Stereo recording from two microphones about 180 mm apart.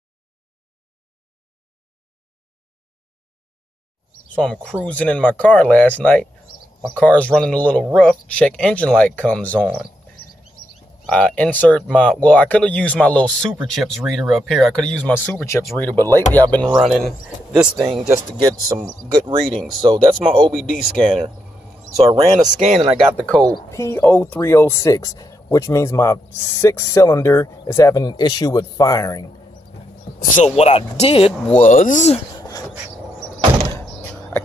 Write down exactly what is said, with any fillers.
So I'm cruising in my car last night. My car's running a little rough. Check engine light comes on. I insert my, well, I could have used my little Super Chips reader up here. I could have used my Super Chips reader, but lately I've been running this thing just to get some good readings. So that's my O B D scanner. So I ran a scan and I got the code P zero three zero six, which means my six cylinder is having an issue with firing. So what I did was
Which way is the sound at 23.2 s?
5° left (ahead or behind).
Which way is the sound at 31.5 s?
45° left (ahead or behind).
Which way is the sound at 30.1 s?
40° left (ahead or behind).